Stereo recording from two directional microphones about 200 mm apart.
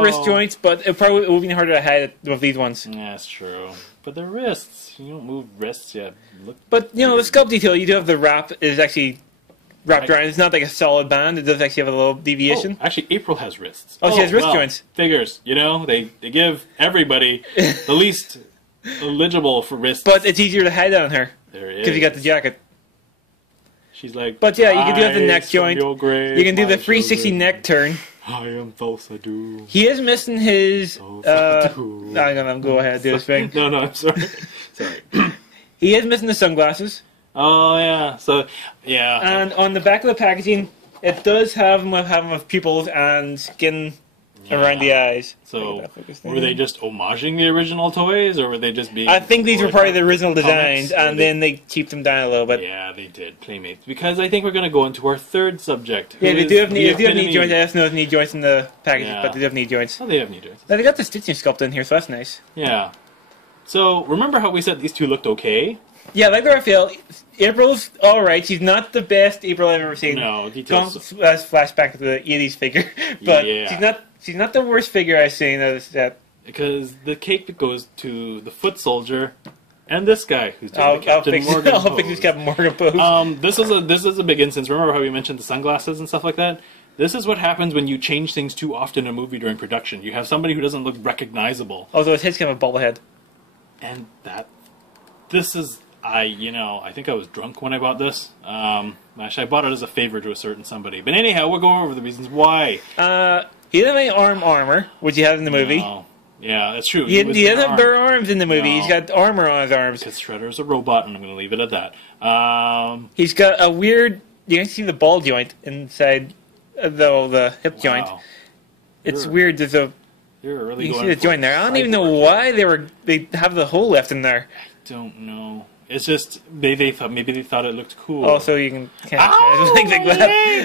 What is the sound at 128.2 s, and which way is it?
Speech, 50° left (ahead or behind).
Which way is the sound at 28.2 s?
35° right (ahead or behind).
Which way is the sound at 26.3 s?
60° left (ahead or behind).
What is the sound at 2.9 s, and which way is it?
Speech, 35° right (ahead or behind).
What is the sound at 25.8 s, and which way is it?
Speech, 35° right (ahead or behind).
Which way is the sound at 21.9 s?
55° left (ahead or behind).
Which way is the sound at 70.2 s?
35° right (ahead or behind).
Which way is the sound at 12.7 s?
35° right (ahead or behind).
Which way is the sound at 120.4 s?
40° right (ahead or behind).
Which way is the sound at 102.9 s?
55° left (ahead or behind).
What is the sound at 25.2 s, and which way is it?
Speech, 55° left (ahead or behind).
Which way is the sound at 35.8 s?
55° left (ahead or behind).